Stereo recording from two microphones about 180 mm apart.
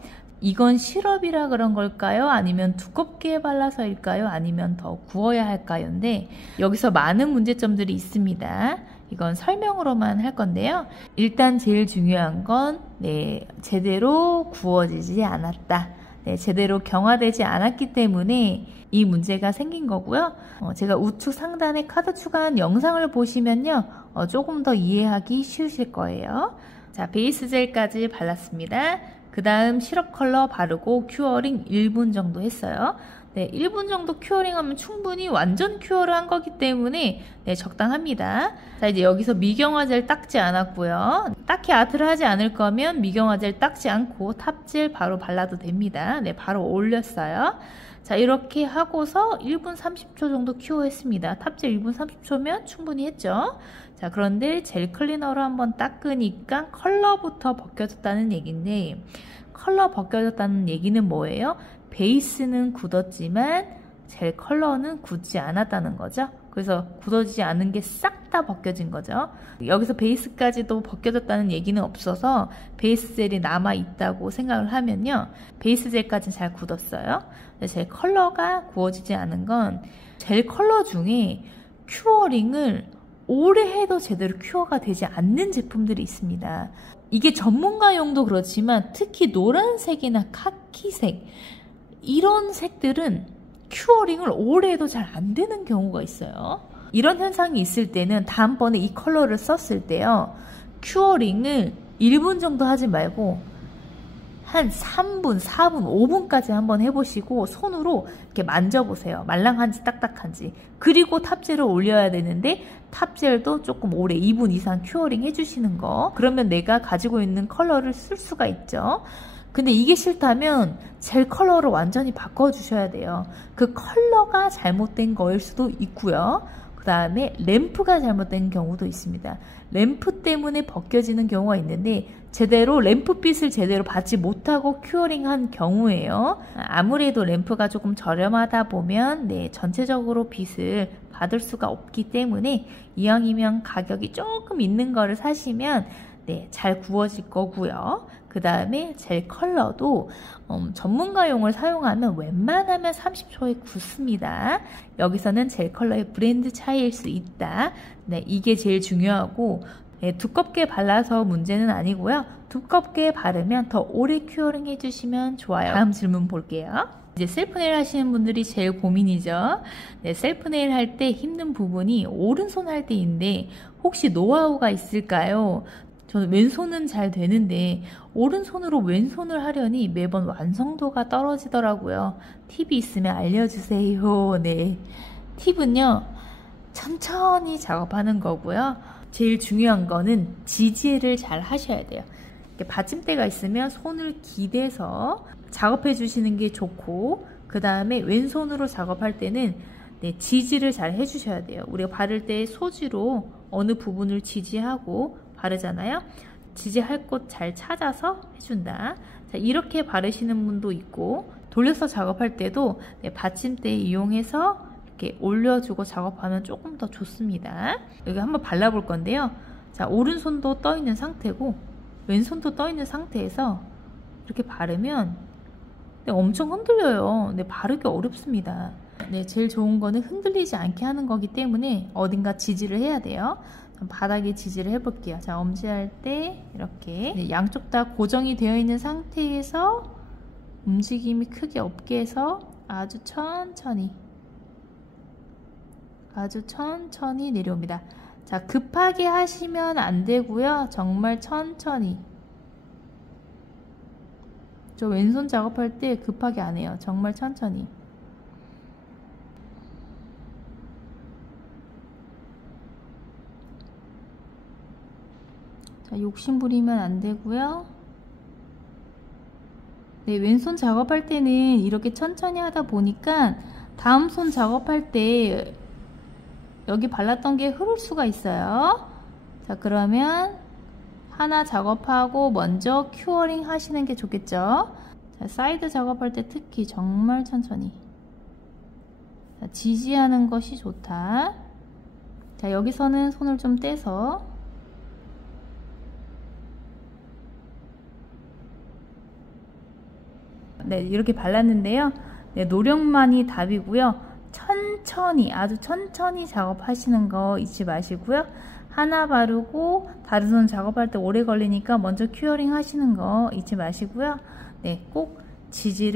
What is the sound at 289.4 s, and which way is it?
A woman's voice, 20° left (ahead or behind).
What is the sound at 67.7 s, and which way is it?
A woman's voice, 10° left (ahead or behind).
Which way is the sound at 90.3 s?
25° left (ahead or behind).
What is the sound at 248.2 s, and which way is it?
A woman's voice, 20° left (ahead or behind).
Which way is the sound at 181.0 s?
Centre (ahead or behind).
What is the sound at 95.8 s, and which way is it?
Speech, 30° left (ahead or behind).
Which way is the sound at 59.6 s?
10° left (ahead or behind).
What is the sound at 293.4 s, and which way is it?
Speech, 20° left (ahead or behind).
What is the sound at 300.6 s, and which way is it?
Speech, 10° left (ahead or behind).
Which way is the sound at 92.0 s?
25° left (ahead or behind).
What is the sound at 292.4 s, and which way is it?
A woman's voice, 20° left (ahead or behind).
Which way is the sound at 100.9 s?
Centre (ahead or behind).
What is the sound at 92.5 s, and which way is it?
A woman's voice, 10° left (ahead or behind).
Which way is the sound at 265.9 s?
20° left (ahead or behind).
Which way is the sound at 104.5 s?
15° left (ahead or behind).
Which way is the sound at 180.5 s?
10° left (ahead or behind).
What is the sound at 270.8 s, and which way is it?
A woman's voice, 20° left (ahead or behind).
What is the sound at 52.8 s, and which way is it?
A woman's voice, centre (ahead or behind).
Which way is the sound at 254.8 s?
20° left (ahead or behind).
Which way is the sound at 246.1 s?
20° left (ahead or behind).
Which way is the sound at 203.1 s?
10° left (ahead or behind).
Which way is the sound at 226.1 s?
10° left (ahead or behind).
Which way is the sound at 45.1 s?
Centre (ahead or behind).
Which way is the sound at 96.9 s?
10° left (ahead or behind).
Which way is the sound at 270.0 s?
20° left (ahead or behind).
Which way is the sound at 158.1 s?
5° left (ahead or behind).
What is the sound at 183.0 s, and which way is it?
A woman's voice, 10° left (ahead or behind).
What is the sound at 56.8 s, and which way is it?
A woman's voice, 10° left (ahead or behind).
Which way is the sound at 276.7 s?
20° left (ahead or behind).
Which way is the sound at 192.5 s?
15° left (ahead or behind).